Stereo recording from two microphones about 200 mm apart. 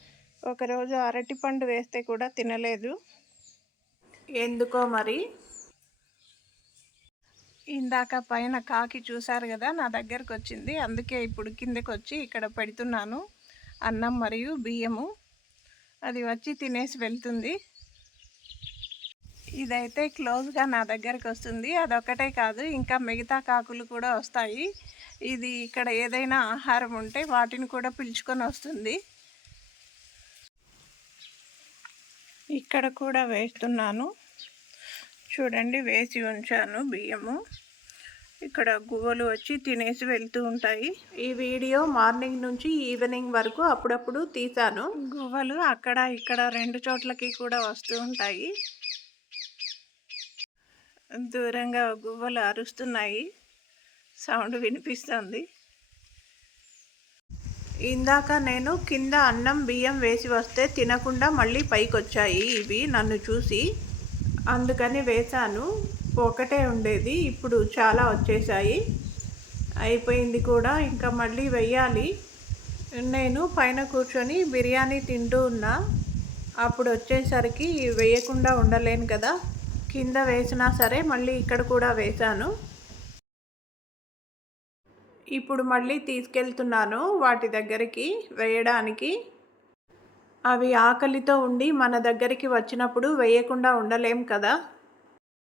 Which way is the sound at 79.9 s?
5° left (ahead or behind).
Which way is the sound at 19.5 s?
5° left (ahead or behind).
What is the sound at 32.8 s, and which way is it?
Speech, 70° left (ahead or behind).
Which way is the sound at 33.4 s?
60° left (ahead or behind).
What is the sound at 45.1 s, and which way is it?
Speech, 10° left (ahead or behind).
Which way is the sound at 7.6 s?
5° left (ahead or behind).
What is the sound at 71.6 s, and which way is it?
A woman's voice, 5° left (ahead or behind).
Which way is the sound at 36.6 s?
65° left (ahead or behind).